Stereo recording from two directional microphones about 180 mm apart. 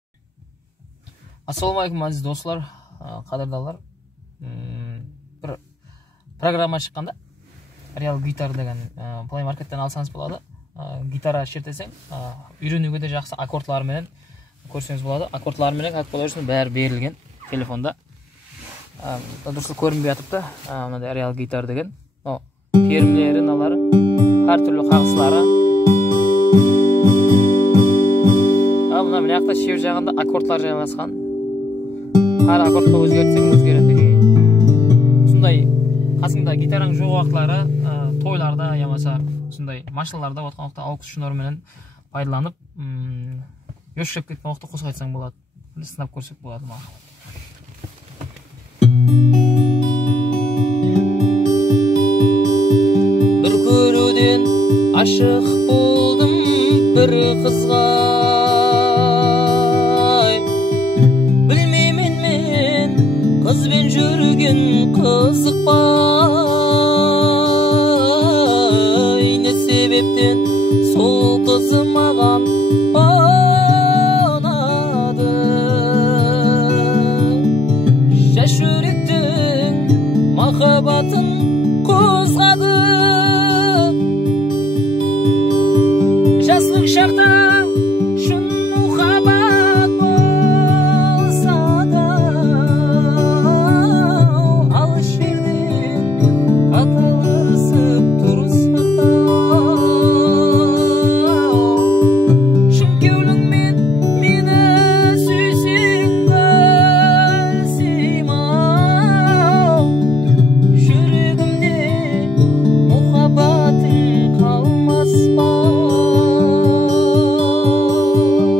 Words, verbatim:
Assalomu alaykum aziz do'stlar, qadrdonlar. Bir programma chiqqanda Real Guitar degan Play Marketdan olsangiz bo'ladi. Gitara shirtesang, uyrenuga da yaxshi akkordlar bilan ko'rsangiz bo'ladi. Akkordlar bilan akkordlarni bari berilgan telefonda. To'g'risi ko'rinib yotibdi. Mana Real Guitar degan. O terimlari, nalari, har turli qag'izlari. Mana bu yoqda she'r jag'ida akkordlar joylashgan. Har akkordga o'zgartsang o'zgaradi. Shunday qasingda gitarang yo'q vaqtlari, to'ylarda yamasa, shunday mashinalarda o'tgan vaqtda auksiyalar bilan foydalanib, yo'shib ketgan vaqtda qo'zg'atsang bo'ladi. Sinab ko'rsak bo'ladi mana. Bir ko'ruvdan aşık bo'ldim bir qizga. Kız ben jürgen kızıkpay, ne sebepten sol kızım ağam banadı. Şaş yürekten mahabatın kozgadı. Jaslık şakta şun muhabbat bolsa da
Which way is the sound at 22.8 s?
10° left (ahead or behind).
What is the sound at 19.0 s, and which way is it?
Speech, 15° left (ahead or behind).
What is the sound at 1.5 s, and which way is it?
Speech, 20° left (ahead or behind).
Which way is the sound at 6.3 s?
20° left (ahead or behind).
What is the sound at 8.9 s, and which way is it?
Speech, 20° left (ahead or behind).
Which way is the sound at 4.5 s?
20° left (ahead or behind).